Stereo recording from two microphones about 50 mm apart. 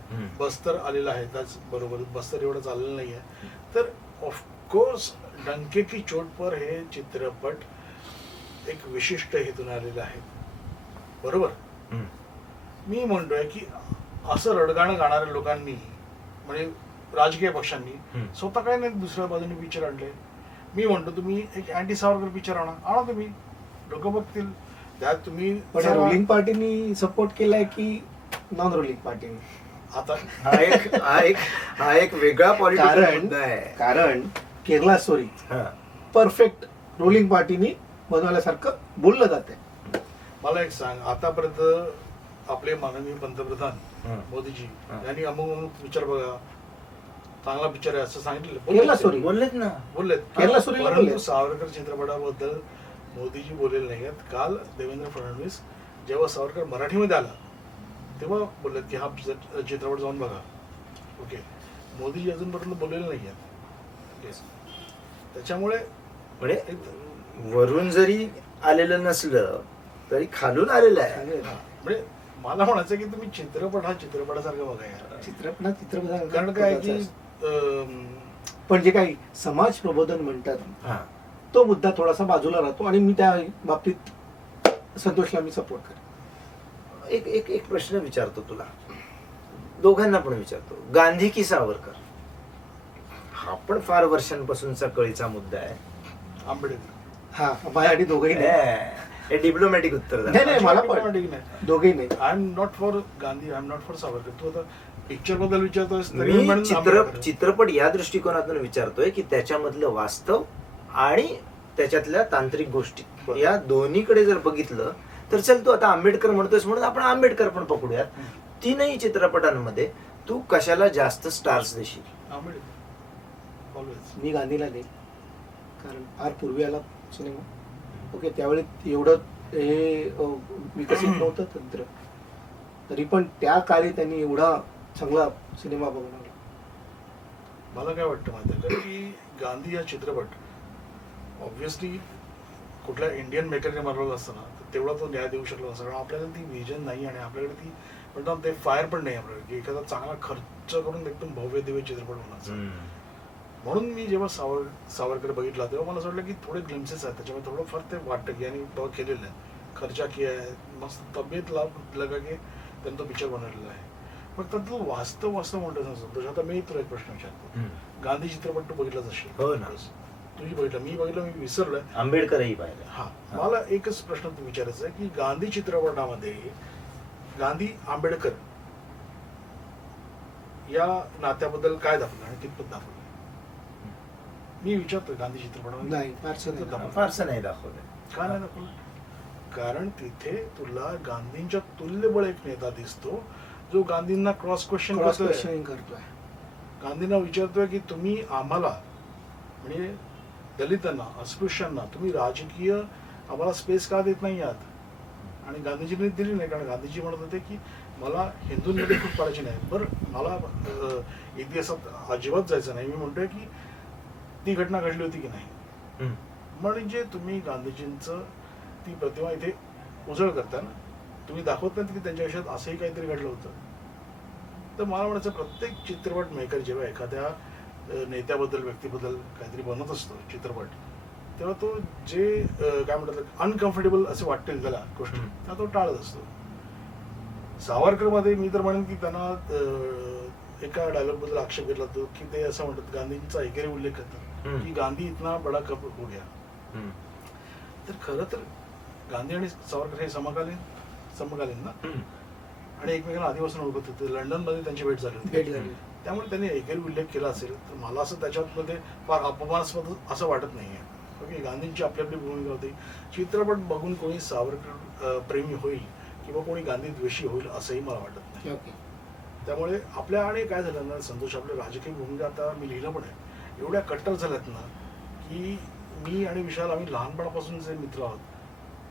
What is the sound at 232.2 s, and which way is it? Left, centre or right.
Speech, centre.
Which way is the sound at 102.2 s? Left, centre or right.
Centre.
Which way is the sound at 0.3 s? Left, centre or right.
Centre.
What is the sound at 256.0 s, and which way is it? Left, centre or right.
A man's voice, centre.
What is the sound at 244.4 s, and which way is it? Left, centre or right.
Speech, centre.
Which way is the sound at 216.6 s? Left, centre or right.
Centre.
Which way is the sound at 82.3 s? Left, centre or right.
Centre.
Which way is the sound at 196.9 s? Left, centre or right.
Centre.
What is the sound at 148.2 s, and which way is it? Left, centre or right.
Speech, centre.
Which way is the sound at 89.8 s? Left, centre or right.
Centre.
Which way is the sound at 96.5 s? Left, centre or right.
Centre.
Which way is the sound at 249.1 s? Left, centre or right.
Centre.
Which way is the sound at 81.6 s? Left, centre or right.
Centre.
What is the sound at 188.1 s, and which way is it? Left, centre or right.
A man's voice, centre.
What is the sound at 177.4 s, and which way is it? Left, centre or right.
A man's voice, centre.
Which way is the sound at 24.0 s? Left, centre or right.
Centre.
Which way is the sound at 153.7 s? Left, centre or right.
Centre.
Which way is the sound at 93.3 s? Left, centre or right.
Centre.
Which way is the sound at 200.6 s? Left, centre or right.
Centre.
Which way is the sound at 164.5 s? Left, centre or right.
Centre.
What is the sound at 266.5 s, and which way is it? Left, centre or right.
A man's voice, centre.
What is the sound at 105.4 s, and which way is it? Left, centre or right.
Speech, centre.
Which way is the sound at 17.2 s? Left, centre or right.
Centre.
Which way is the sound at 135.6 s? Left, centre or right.
Left.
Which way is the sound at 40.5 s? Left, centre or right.
Centre.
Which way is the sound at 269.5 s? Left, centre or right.
Centre.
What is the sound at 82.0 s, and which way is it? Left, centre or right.
Speech, centre.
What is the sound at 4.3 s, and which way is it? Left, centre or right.
Speech, centre.